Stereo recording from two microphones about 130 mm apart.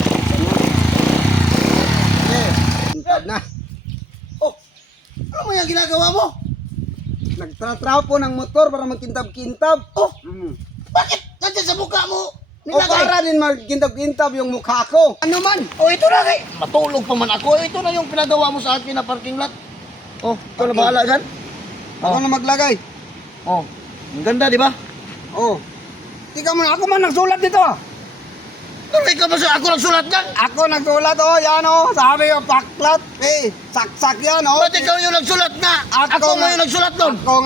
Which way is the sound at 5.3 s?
30° left (ahead or behind).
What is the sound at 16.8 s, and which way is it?
Speech, centre (ahead or behind).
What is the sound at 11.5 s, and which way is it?
A man's voice, 25° left (ahead or behind).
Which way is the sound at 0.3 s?
15° left (ahead or behind).